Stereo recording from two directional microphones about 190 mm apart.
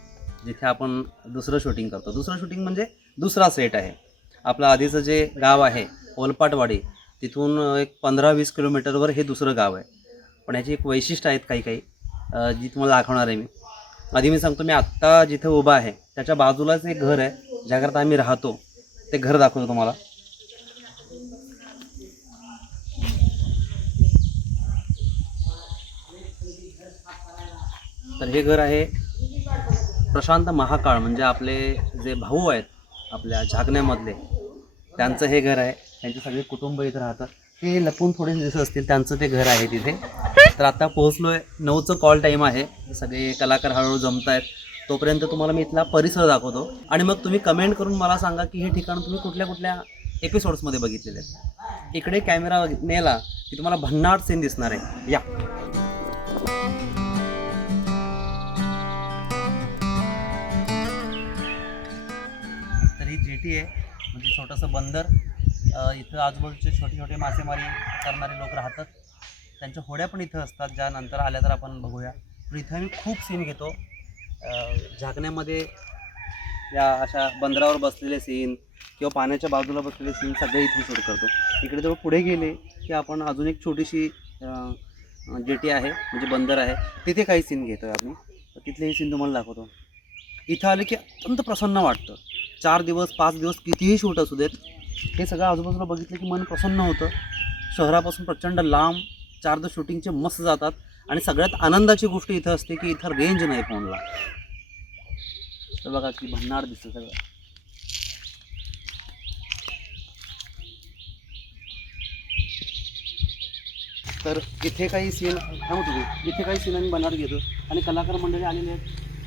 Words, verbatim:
जिथे आपण दुसरं शूटिंग करतो. दुसरं शूटिंग म्हणजे दुसरा सेट आहे. आपलं आधीचं जे गाव आहे ओलपाटवाडी, तिथून एक पंधरा वीस किलोमीटरवर हे दुसरं गाव आहे. पण याची एक वैशिष्ट्य आहेत काही काही जी तुम्हाला दाखवणार आहे मी. आधी मी सांगतो, मी आत्ता जिथे उभा आहे त्याच्या बाजूलाच एक घर आहे ज्याकरता आम्ही राहतो. ते घर दाखवतो तुम्हाला. तर हे घर आहे प्रशांत महाकाळ, म्हणजे आपले जे भाऊ आहेत आपल्या झाकण्यामधले, त्यांचं हे घर आहे. त्यांचे सगळे कुटुंब इथं राहतात. ते लपून थोडे दिवस असतील, त्यांचं ते घर आहे तिथे. तर आता पोहोचलो आहे, नऊचं कॉल टाईम आहे. सगळे कलाकार हळूहळू जमत आहेत. तोपर्यंत तुम्हाला मी इथला परिसर दाखवतो आणि मग तुम्ही कमेंट करून मला सांगा की हे ठिकाण तुम्ही कुठल्या कुठल्या एपिसोड्समध्ये बघितलेले आहेत. इकडे कॅमेरा नेला की तुम्हाला भन्नाट सीन दिसणार आहे. या तर ही जेटी आहे, म्हणजे छोटंसं बंदर. इथं आजूबाजूचे छोटे छोटे मासेमारी करणारे लोक राहतात. त्यांच्या होड्या पण इथं असतात, ज्या नंतर आल्या तर आपण बघूया. तर इथं आम्ही खूप सीन घेतो. झाकण्यामध्ये या अशा बंदरावर बसलेले सीन किंवा पाण्याच्या बाजूला बसलेले सीन सगळे इथे शूट करतो. इकडे जवळ पुढे गेले की आपण अजून एक छोटीशी जेटी आहे, म्हणजे बंदर आहे, तिथे काही सीन घेतो आहे आम्ही. तर तिथलेही सीन तुम्हाला दाखवतो. इथं आले की अत्यंत प्रसन्न वाटतं. चार दिवस पाच दिवस कितीही शूट असू देत, हे सगळं आजूबाजूला बघितलं की मन प्रसन्न होतं. शहरापासून प्रचंड लांब चार दिवस शूटिंगचे मस्त जातात. आणि सगळ्यात आनंदाची गोष्ट इथं असते की इथं रेंज नाही फोनला. तर बघा की भन्नाट दिसतं सगळं. तर इथे काही सीन थांबतो, इथे काही सीन आम्ही बनार घेतो आणि कलाकार मंडळी आलेले आहेत.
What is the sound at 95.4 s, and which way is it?
Speech, 10° left (ahead or behind).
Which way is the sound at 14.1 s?
25° left (ahead or behind).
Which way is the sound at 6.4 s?
25° left (ahead or behind).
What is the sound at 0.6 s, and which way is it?
Speech, 25° left (ahead or behind).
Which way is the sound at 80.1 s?
30° left (ahead or behind).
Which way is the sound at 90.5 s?
25° left (ahead or behind).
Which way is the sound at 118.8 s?
60° left (ahead or behind).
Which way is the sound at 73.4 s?
5° left (ahead or behind).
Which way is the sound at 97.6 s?
25° left (ahead or behind).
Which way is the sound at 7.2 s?
5° left (ahead or behind).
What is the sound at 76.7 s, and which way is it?
Speech, 25° left (ahead or behind).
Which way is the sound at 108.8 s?
35° right (ahead or behind).